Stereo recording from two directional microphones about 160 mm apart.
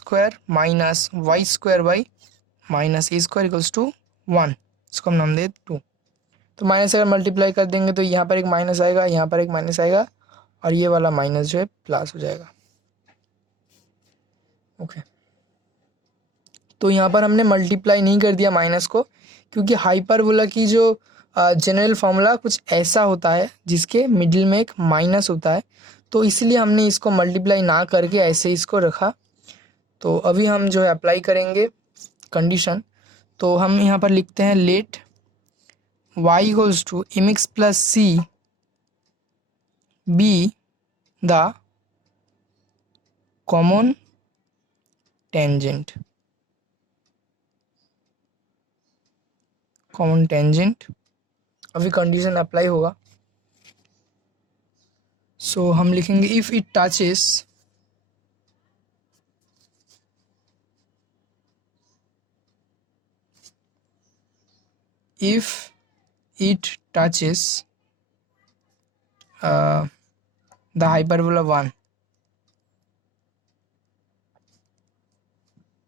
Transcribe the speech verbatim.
Square minus Y square by minus A square equals to one, इसको हम नाम दे to. तो माइनस अगर मल्टीप्लाई कर देंगे तो यहाँ पर एक माइनस आएगा, यहाँ पर एक माइनस आएगा और ये वाला माइनस जो है प्लस हो जाएगा। ओके, तो यहाँ पर हमने मल्टीप्लाई नहीं कर दिया माइनस को, क्योंकि हाइपरबोला की जो जनरल फॉर्मूला कुछ ऐसा होता है जिसके मिडिल में एक माइनस होता है, तो इसलिए हमने इसको मल्टीप्लाई ना करके ऐसे इसको रखा। तो अभी हम जो है अप्लाई करेंगे कंडीशन। तो हम यहाँ पर लिखते हैं late y equals to M x plus C be the common tangent common tangent अभी कंडीशन अप्लाई होगा। सो so, हम लिखेंगे if it touches if it touches uh, the hyperbola one,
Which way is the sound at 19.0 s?
25° right (ahead or behind).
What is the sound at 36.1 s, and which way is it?
Speech, 50° right (ahead or behind).